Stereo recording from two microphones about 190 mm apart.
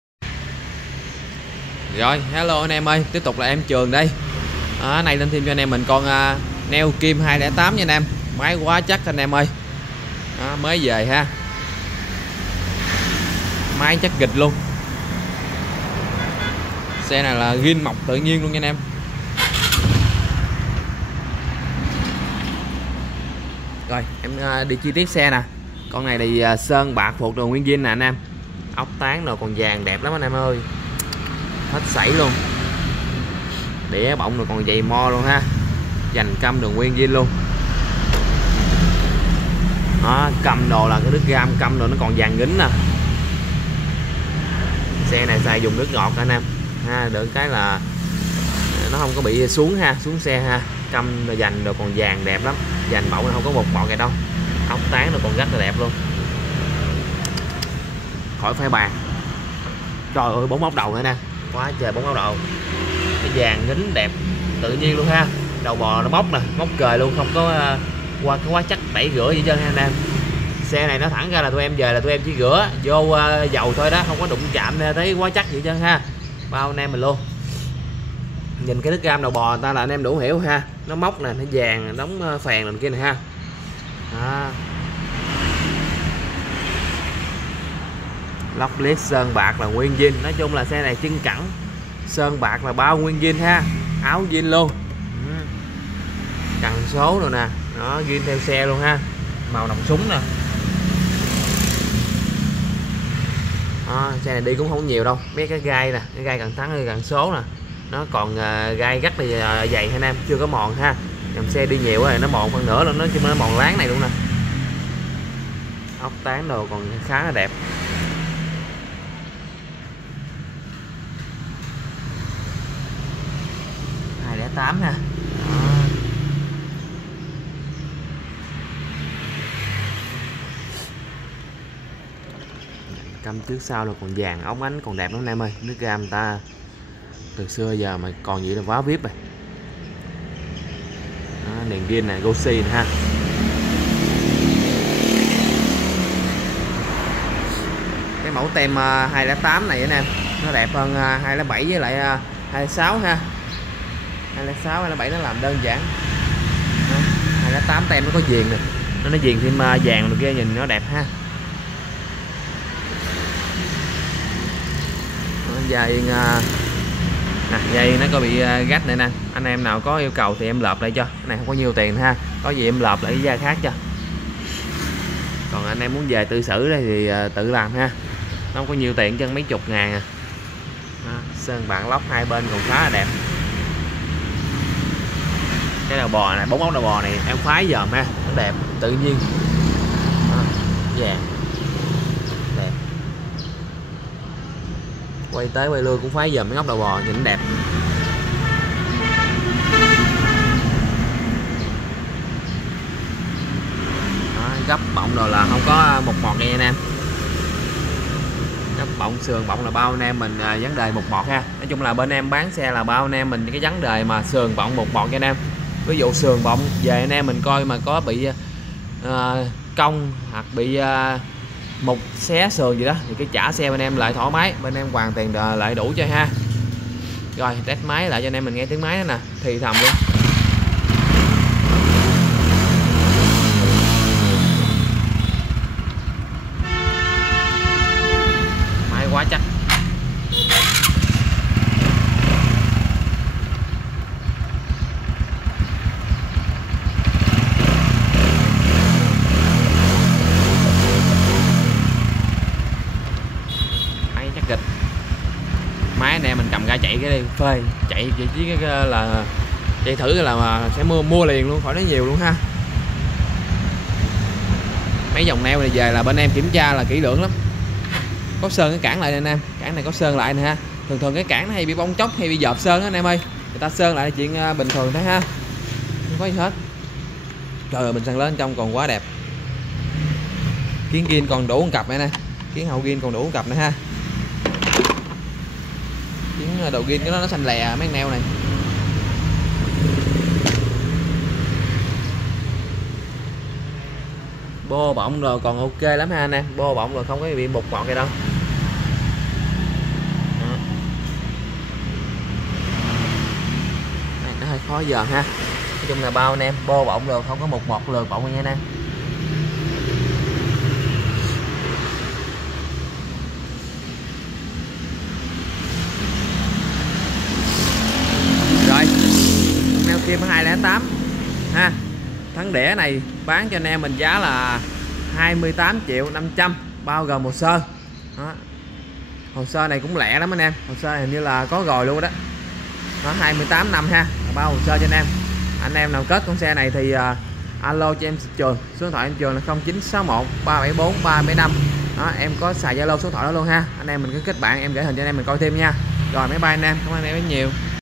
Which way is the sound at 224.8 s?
15° left (ahead or behind).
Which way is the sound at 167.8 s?
5° right (ahead or behind).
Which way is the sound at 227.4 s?
Centre (ahead or behind).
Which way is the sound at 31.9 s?
20° right (ahead or behind).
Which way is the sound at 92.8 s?
10° right (ahead or behind).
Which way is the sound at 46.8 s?
15° right (ahead or behind).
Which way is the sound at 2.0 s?
Centre (ahead or behind).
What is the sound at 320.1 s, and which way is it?
Vehicle, 15° right (ahead or behind).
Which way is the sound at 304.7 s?
15° right (ahead or behind).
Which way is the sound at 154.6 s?
15° right (ahead or behind).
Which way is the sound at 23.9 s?
15° right (ahead or behind).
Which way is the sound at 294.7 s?
25° right (ahead or behind).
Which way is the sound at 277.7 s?
5° left (ahead or behind).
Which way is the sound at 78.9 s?
10° right (ahead or behind).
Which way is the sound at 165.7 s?
15° right (ahead or behind).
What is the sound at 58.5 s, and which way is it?
Speech, 15° right (ahead or behind).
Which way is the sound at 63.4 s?
5° right (ahead or behind).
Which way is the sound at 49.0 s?
15° right (ahead or behind).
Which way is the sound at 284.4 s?
25° left (ahead or behind).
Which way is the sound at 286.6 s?
10° left (ahead or behind).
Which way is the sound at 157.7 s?
15° right (ahead or behind).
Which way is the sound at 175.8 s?
10° right (ahead or behind).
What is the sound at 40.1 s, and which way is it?
Speech, 10° right (ahead or behind).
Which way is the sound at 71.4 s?
5° left (ahead or behind).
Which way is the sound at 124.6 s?
15° right (ahead or behind).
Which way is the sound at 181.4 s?
10° right (ahead or behind).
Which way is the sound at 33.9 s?
20° right (ahead or behind).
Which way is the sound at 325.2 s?
10° right (ahead or behind).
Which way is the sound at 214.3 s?
5° left (ahead or behind).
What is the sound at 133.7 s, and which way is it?
Speech, 15° right (ahead or behind).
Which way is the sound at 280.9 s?
10° left (ahead or behind).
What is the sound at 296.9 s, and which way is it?
Speech, centre (ahead or behind).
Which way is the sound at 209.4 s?
15° right (ahead or behind).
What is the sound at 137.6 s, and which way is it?
Speech, 15° right (ahead or behind).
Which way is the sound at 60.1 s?
5° left (ahead or behind).